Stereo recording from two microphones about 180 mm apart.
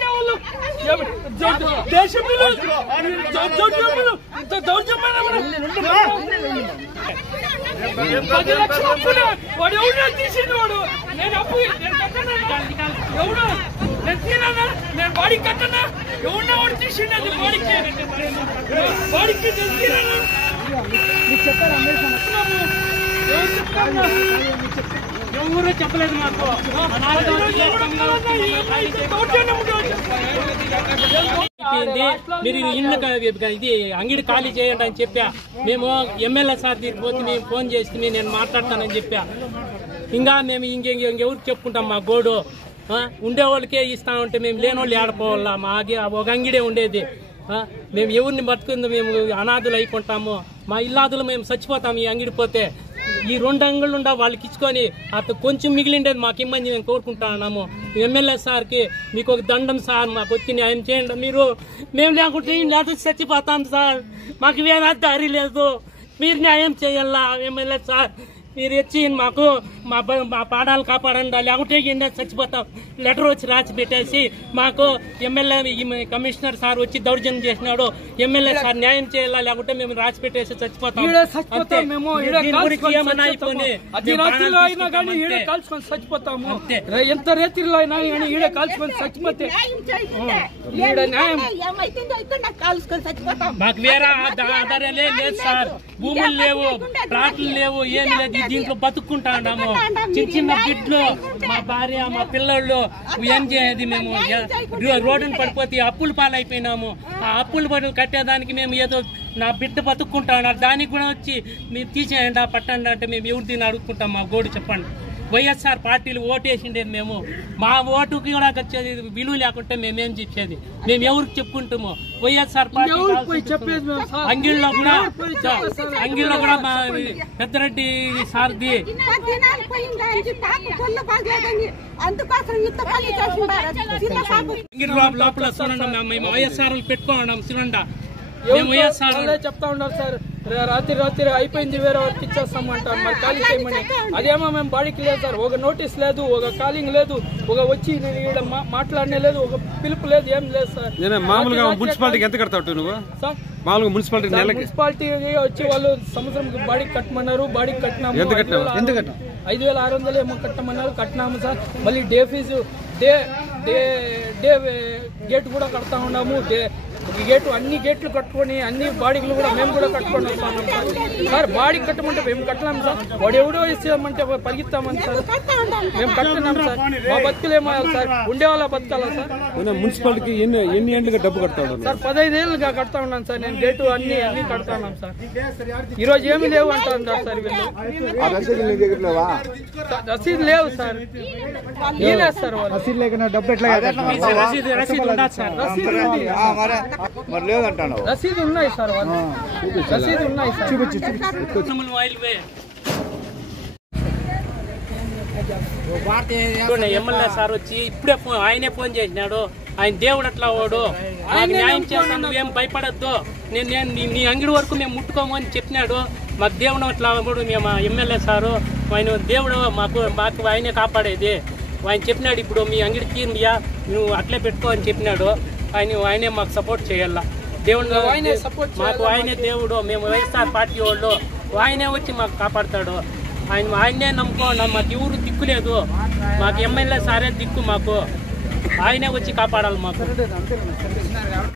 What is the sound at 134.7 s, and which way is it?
A man's voice, 70° right (ahead or behind).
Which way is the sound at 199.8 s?
65° left (ahead or behind).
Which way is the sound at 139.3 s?
25° right (ahead or behind).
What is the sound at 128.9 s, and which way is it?
Speech, 20° left (ahead or behind).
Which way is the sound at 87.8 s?
25° right (ahead or behind).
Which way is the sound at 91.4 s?
30° right (ahead or behind).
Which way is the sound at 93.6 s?
65° right (ahead or behind).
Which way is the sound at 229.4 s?
10° left (ahead or behind).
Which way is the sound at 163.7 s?
25° right (ahead or behind).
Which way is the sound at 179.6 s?
30° left (ahead or behind).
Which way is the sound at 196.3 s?
40° right (ahead or behind).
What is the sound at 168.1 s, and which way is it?
Speech, 5° right (ahead or behind).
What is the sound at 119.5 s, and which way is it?
Speech, 30° right (ahead or behind).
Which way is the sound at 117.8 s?
30° right (ahead or behind).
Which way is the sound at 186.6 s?
35° right (ahead or behind).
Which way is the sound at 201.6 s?
15° left (ahead or behind).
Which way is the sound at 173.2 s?
10° right (ahead or behind).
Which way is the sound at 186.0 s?
5° right (ahead or behind).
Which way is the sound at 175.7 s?
30° right (ahead or behind).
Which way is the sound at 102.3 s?
65° right (ahead or behind).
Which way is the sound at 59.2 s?
25° right (ahead or behind).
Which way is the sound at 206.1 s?
50° right (ahead or behind).